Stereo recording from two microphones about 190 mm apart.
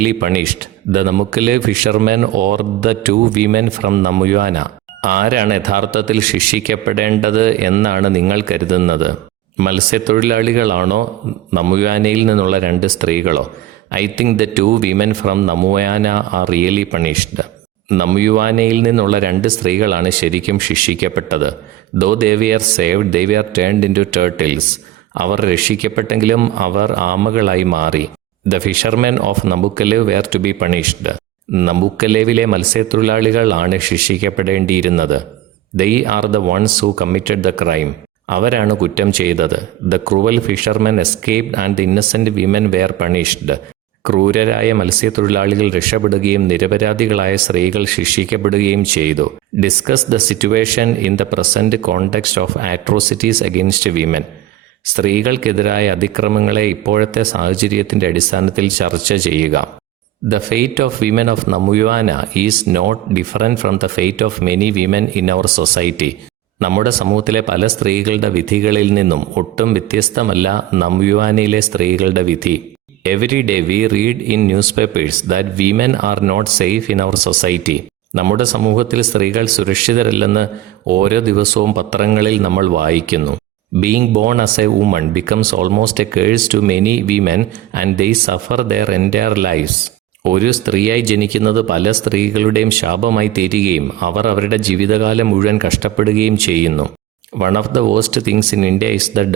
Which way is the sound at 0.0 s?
50° right (ahead or behind).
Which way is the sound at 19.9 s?
50° right (ahead or behind).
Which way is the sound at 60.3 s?
55° right (ahead or behind).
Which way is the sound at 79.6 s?
50° right (ahead or behind).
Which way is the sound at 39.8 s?
50° right (ahead or behind).